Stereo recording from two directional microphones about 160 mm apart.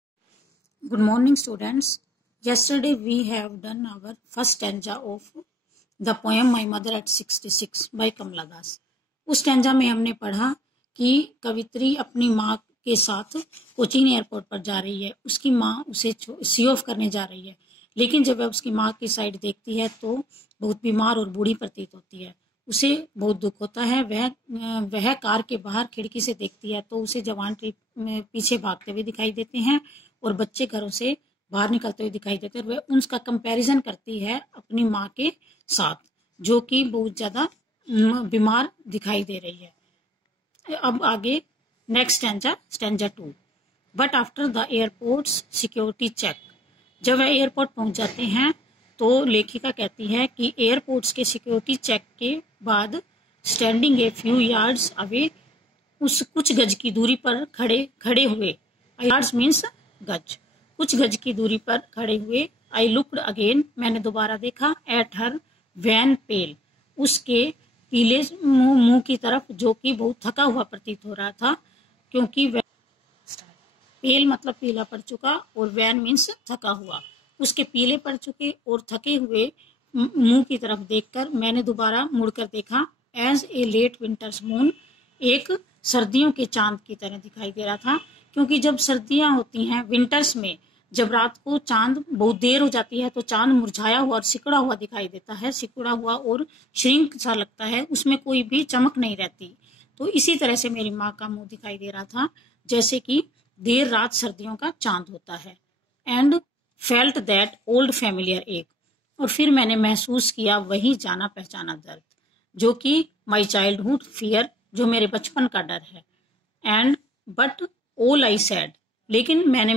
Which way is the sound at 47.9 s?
35° left (ahead or behind).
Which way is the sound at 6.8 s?
40° left (ahead or behind).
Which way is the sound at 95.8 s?
35° left (ahead or behind).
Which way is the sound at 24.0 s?
35° left (ahead or behind).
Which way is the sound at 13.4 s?
10° left (ahead or behind).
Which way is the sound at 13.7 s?
35° left (ahead or behind).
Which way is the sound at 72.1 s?
40° left (ahead or behind).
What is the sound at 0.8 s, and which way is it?
A woman's voice, 15° left (ahead or behind).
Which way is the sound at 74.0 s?
40° left (ahead or behind).